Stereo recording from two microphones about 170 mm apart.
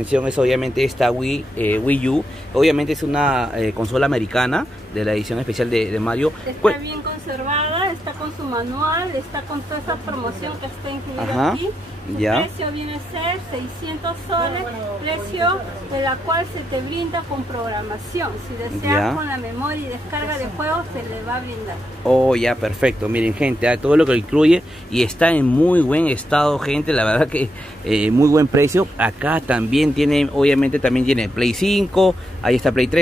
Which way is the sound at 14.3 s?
25° right (ahead or behind).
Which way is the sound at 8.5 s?
20° right (ahead or behind).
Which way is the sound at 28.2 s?
20° right (ahead or behind).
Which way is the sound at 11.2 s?
Centre (ahead or behind).